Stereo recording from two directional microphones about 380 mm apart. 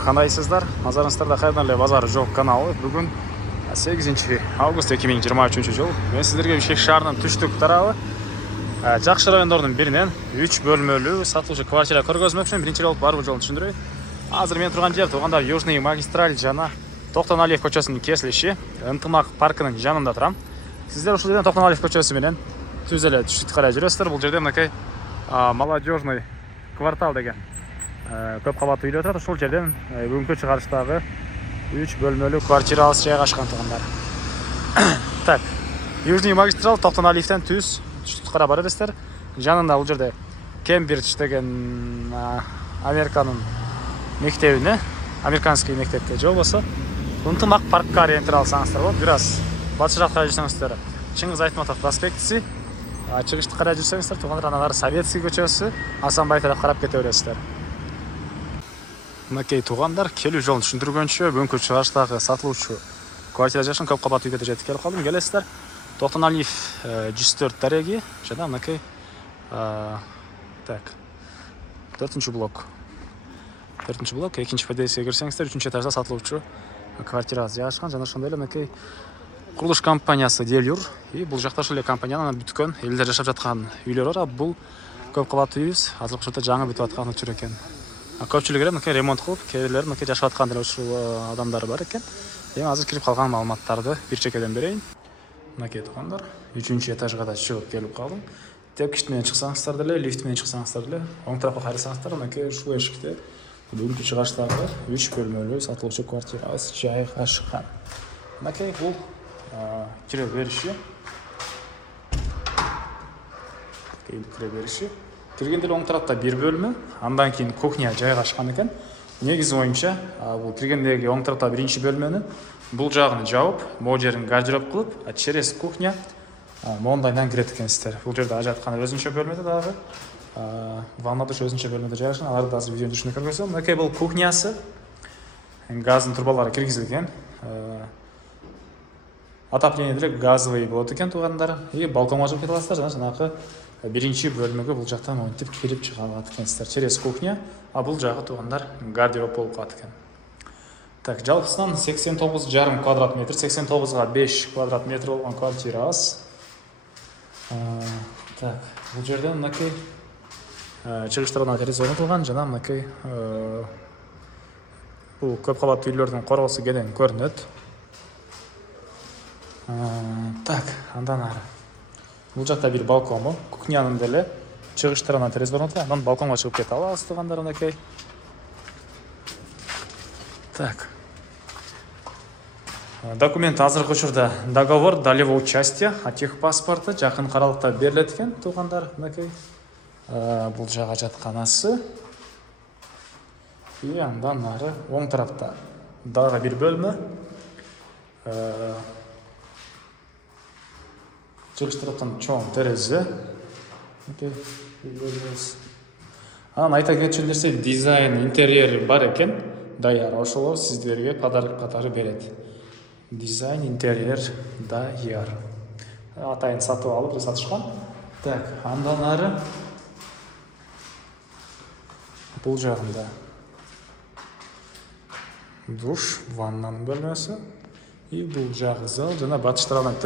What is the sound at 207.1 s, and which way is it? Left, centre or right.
A man's voice, centre.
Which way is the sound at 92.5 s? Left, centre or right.
Centre.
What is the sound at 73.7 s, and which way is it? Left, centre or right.
Speech, centre.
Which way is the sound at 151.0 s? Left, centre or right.
Centre.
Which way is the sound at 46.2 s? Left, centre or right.
Centre.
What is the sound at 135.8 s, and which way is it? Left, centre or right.
A man's voice, centre.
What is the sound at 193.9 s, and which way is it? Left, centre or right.
A man's voice, centre.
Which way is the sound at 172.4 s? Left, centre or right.
Centre.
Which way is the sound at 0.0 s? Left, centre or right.
Centre.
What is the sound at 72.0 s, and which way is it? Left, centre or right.
Speech, centre.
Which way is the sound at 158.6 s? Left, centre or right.
Centre.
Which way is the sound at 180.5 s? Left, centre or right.
Centre.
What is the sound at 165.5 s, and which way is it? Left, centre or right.
Speech, centre.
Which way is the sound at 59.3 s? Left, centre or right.
Centre.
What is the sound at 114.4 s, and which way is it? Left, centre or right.
A man's voice, centre.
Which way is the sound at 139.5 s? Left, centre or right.
Centre.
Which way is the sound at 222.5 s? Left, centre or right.
Centre.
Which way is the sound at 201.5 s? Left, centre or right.
Centre.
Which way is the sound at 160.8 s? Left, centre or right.
Centre.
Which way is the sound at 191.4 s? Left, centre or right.
Centre.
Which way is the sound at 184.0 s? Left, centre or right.
Centre.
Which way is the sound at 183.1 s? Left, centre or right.
Centre.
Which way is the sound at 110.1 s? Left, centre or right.
Centre.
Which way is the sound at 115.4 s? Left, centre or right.
Centre.